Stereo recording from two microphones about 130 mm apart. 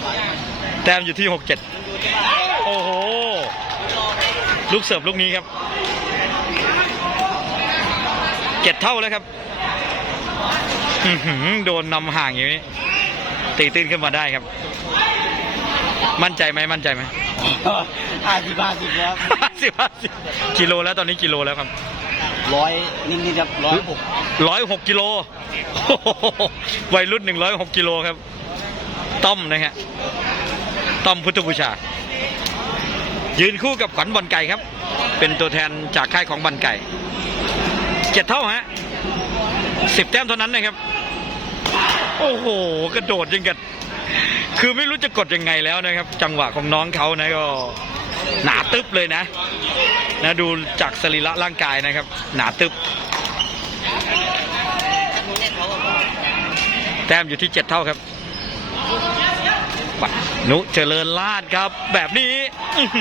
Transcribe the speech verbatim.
แต้มอยู่ที่หกเจ็ดโอ้โหลูกเสิร์ฟลูกนี้ครับเจ็ดเท่าแล้วครับโดนนำห่างอย่างนี้ตีตื้นขึ้นมาได้ครับมั่นใจไหมมั่นใจไหมห้าสิบห้าสิบครับห้าสิบห้าสิบกิโลแล้วตอนนี้กิโลแล้วครับร้อยนิดๆครับร้อยหกร้อยหกกิโลวัยรุ่นหนึ่งร้อยหกกิโลครับต้อมนะฮะต้อมพุทธบูชายืนคู่กับขวัญบอลไก่ครับเป็นตัวแทนจากค่ายของบอลไก่เจ็ดเท่าฮะสิบแต้มเท่านั้นนะครับโอ้โหกระโดดยังกันคือไม่รู้จะกดยังไงแล้วนะครับจังหวะของน้องเขานะก็หนาตึ๊บเลยนะนะดูจากสรีระร่างกายนะครับหนาตึ๊บแต้มอยู่ที่เจ็ดเท่าครับนุเจริญราชครับแบบนี้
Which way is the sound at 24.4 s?
20° left (ahead or behind).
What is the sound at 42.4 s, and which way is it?
A man's voice, 10° left (ahead or behind).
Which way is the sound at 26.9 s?
5° left (ahead or behind).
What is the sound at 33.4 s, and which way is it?
A man's voice, 5° left (ahead or behind).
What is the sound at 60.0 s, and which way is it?
A man's voice, 5° left (ahead or behind).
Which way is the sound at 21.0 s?
10° left (ahead or behind).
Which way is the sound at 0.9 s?
Centre (ahead or behind).